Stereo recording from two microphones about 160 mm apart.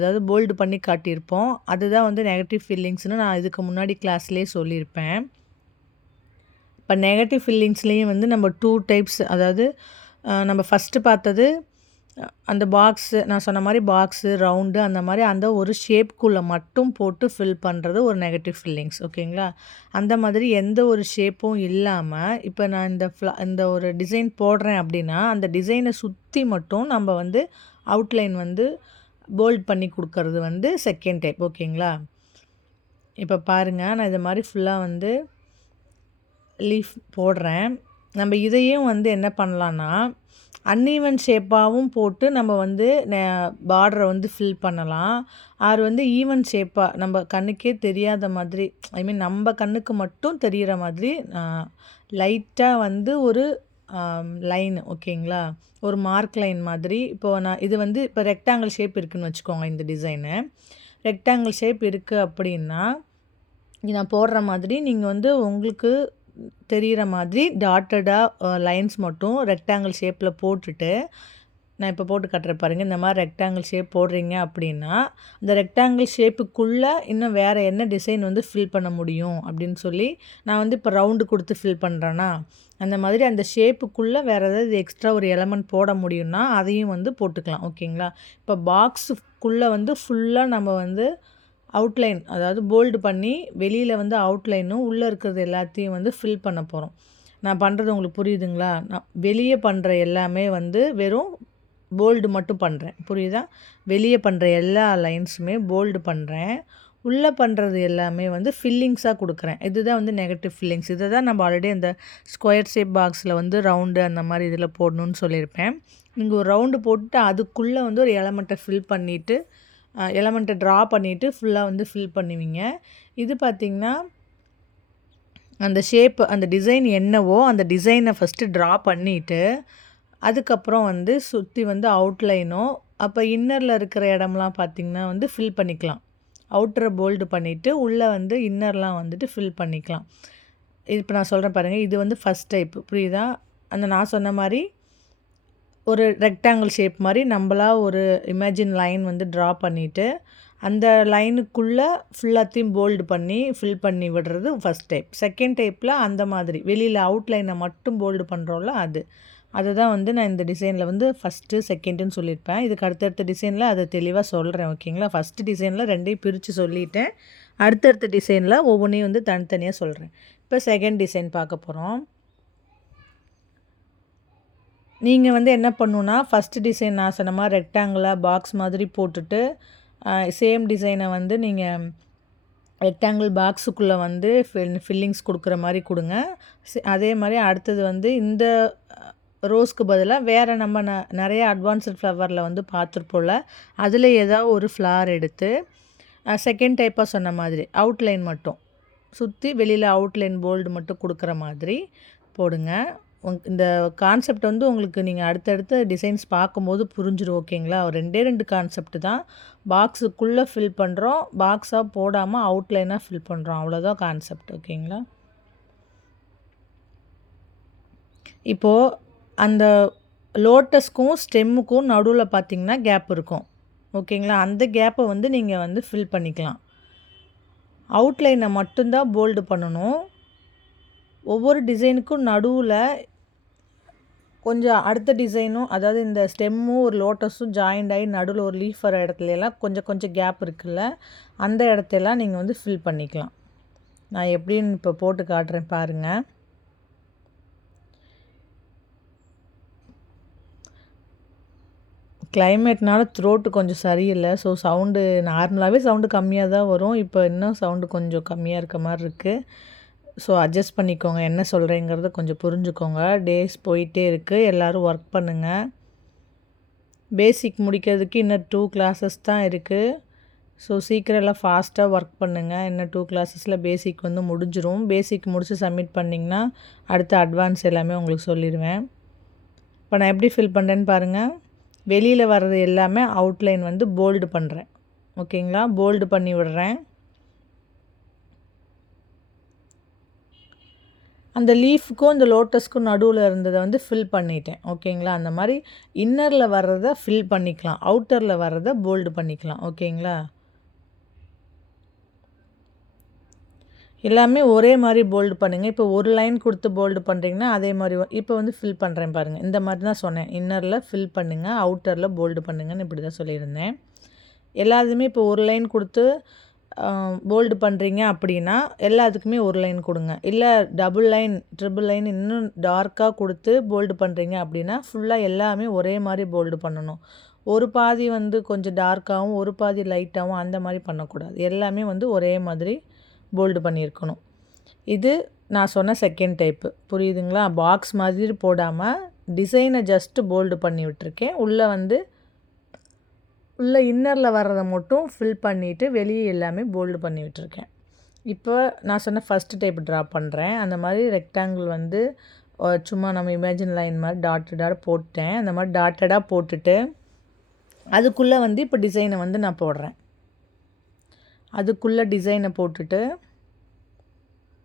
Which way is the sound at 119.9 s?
55° left (ahead or behind).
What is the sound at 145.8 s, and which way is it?
Speech, 45° left (ahead or behind).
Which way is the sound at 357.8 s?
50° left (ahead or behind).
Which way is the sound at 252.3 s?
40° left (ahead or behind).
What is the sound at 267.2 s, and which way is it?
Speech, 45° left (ahead or behind).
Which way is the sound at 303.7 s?
40° left (ahead or behind).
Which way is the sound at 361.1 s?
30° left (ahead or behind).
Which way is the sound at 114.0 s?
65° left (ahead or behind).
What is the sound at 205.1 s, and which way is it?
Speech, 50° left (ahead or behind).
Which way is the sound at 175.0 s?
50° left (ahead or behind).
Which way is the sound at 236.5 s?
25° left (ahead or behind).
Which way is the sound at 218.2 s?
45° left (ahead or behind).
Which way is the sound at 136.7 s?
45° left (ahead or behind).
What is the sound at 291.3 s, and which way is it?
Speech, 40° left (ahead or behind).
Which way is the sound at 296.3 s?
30° left (ahead or behind).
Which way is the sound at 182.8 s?
40° left (ahead or behind).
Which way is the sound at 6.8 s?
50° left (ahead or behind).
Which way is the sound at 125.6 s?
50° left (ahead or behind).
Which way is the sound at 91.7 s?
45° left (ahead or behind).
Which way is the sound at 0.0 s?
45° left (ahead or behind).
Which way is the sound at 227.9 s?
45° left (ahead or behind).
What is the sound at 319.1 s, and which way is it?
Speech, 40° left (ahead or behind).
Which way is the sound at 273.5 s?
40° left (ahead or behind).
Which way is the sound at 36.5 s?
50° left (ahead or behind).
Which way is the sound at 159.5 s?
45° left (ahead or behind).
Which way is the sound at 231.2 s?
40° left (ahead or behind).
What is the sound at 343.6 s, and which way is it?
Speech, 25° left (ahead or behind).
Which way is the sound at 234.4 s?
30° left (ahead or behind).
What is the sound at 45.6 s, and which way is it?
Speech, 40° left (ahead or behind).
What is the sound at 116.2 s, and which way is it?
Speech, 50° left (ahead or behind).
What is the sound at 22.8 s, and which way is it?
Speech, 50° left (ahead or behind).